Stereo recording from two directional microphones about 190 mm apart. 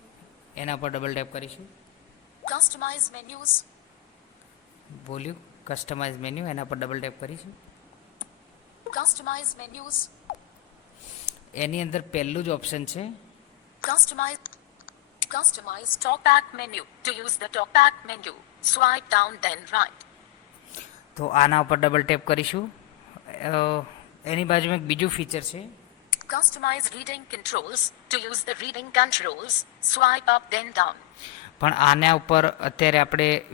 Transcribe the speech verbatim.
એના પર double tap કરીશું. કસ્ટમાઇઝ મેન્યુઝ બોલ્યું કસ્ટમાઇઝ મેન્યુ, એના પર ડબલ ટેપ કરીશું. કસ્ટમાઇઝ મેન્યુઝ એની અંદર પહેલું જ ઓપ્શન છે customise customise talkback menu. To use the talkback menu swipe down than right. તો આના ઉપર ડબલ ટેપ કરીશું. એની બાજુમાં એક બીજું ફીચર છે customise reading controls. To use the reading controls swipe up than down. પણ આના ઉપર અત્યારે આપણે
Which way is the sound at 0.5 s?
40° left (ahead or behind).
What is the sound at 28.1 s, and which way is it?
A woman's voice, 60° left (ahead or behind).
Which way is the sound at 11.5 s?
40° left (ahead or behind).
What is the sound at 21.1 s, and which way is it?
A man's voice, 35° left (ahead or behind).